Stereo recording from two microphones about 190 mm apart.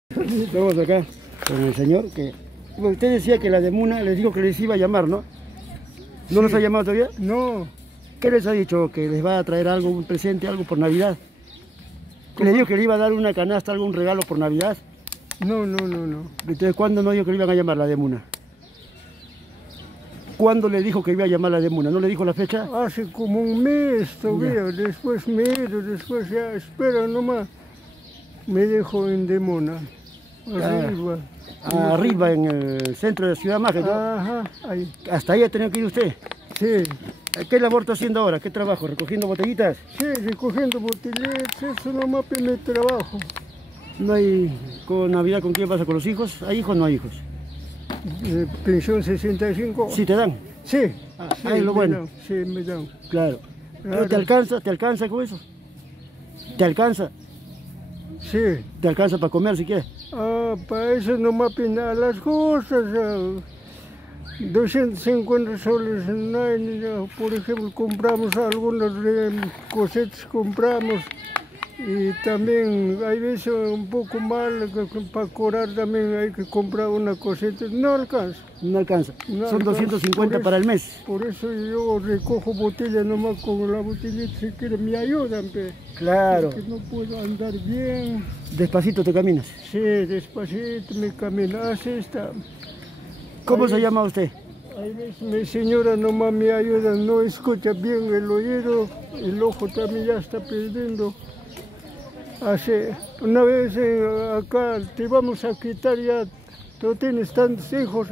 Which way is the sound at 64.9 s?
10° right (ahead or behind).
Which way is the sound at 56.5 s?
25° right (ahead or behind).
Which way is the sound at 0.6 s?
25° right (ahead or behind).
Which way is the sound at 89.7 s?
5° right (ahead or behind).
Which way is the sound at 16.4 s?
15° right (ahead or behind).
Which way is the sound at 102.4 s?
10° right (ahead or behind).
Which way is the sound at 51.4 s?
20° right (ahead or behind).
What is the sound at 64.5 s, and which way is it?
Speech, 10° right (ahead or behind).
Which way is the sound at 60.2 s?
5° right (ahead or behind).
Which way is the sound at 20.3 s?
20° right (ahead or behind).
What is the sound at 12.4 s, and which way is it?
Speech, 20° right (ahead or behind).